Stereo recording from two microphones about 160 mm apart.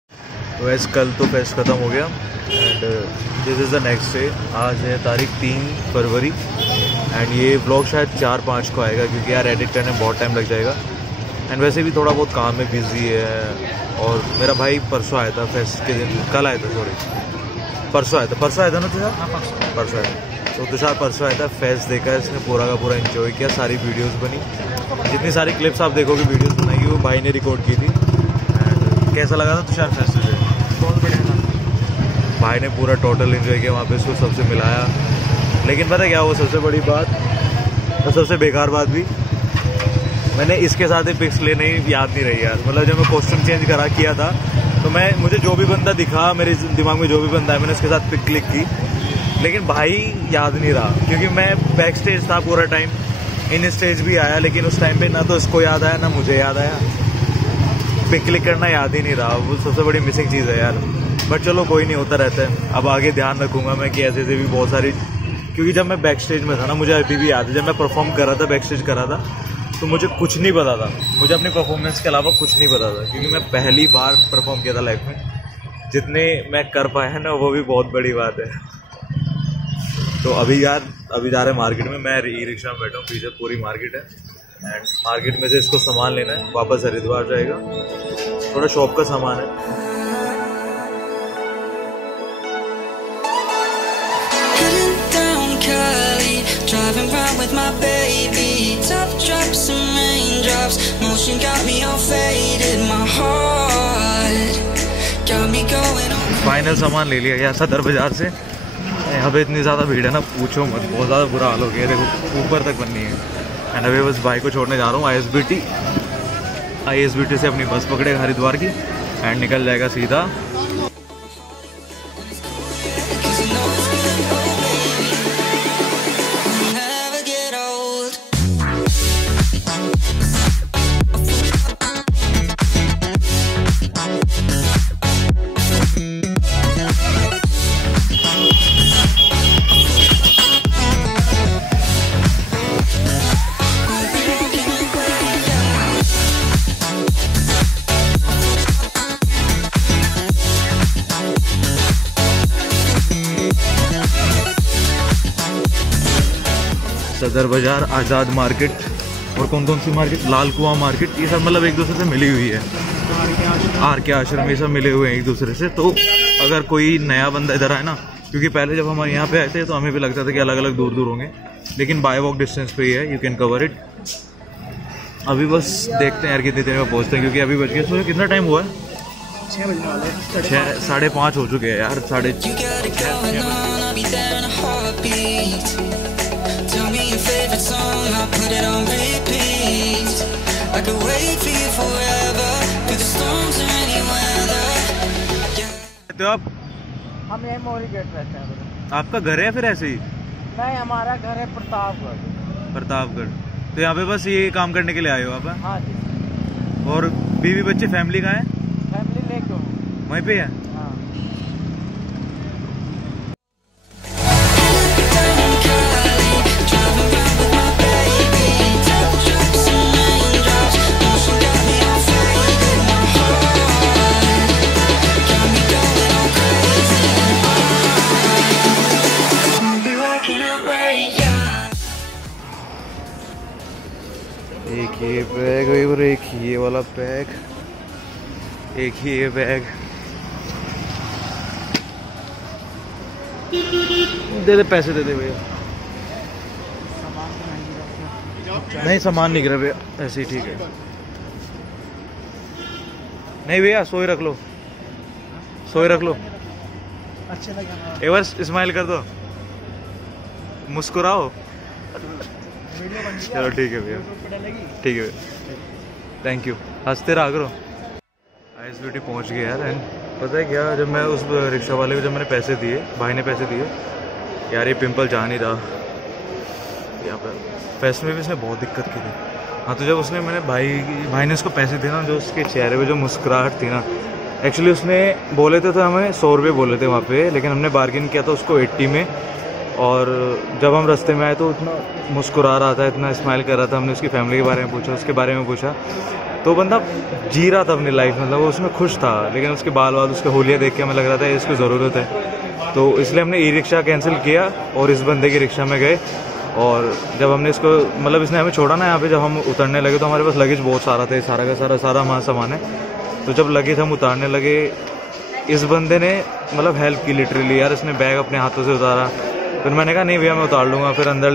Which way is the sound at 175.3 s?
5° left (ahead or behind).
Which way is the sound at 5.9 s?
10° left (ahead or behind).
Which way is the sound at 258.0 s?
Centre (ahead or behind).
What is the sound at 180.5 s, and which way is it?
A man's voice, centre (ahead or behind).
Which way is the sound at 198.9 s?
5° left (ahead or behind).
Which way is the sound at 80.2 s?
15° left (ahead or behind).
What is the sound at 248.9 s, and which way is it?
Speech, 20° left (ahead or behind).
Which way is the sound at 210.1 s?
10° left (ahead or behind).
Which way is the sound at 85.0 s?
10° left (ahead or behind).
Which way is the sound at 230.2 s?
Centre (ahead or behind).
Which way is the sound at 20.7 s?
15° left (ahead or behind).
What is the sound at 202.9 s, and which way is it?
Speech, 5° left (ahead or behind).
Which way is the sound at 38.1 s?
10° left (ahead or behind).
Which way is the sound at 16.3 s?
10° left (ahead or behind).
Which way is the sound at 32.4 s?
10° left (ahead or behind).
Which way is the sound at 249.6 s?
5° left (ahead or behind).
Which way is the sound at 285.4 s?
10° left (ahead or behind).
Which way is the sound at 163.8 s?
Centre (ahead or behind).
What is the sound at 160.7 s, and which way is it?
Speech, 15° right (ahead or behind).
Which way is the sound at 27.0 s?
30° left (ahead or behind).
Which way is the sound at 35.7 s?
15° left (ahead or behind).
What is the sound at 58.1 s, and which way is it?
Speech, 15° left (ahead or behind).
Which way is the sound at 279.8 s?
5° left (ahead or behind).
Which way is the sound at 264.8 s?
Centre (ahead or behind).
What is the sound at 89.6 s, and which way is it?
Music, centre (ahead or behind).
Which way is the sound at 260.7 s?
5° left (ahead or behind).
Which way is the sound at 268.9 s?
10° left (ahead or behind).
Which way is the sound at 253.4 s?
5° left (ahead or behind).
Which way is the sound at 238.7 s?
Centre (ahead or behind).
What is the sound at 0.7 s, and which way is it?
Speech, 5° left (ahead or behind).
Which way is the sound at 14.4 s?
5° left (ahead or behind).